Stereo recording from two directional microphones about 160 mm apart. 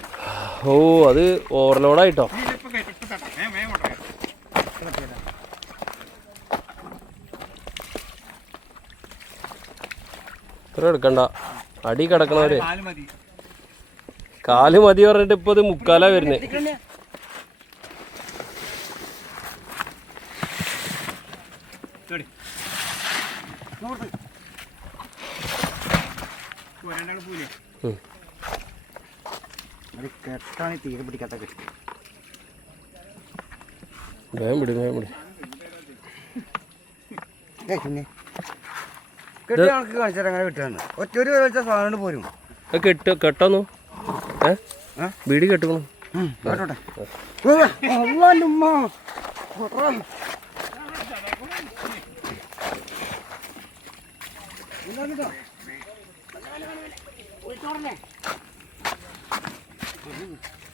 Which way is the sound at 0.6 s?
10° right (ahead or behind).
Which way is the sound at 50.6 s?
20° right (ahead or behind).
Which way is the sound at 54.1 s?
65° left (ahead or behind).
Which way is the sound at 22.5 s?
5° left (ahead or behind).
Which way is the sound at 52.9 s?
50° left (ahead or behind).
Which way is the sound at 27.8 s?
20° right (ahead or behind).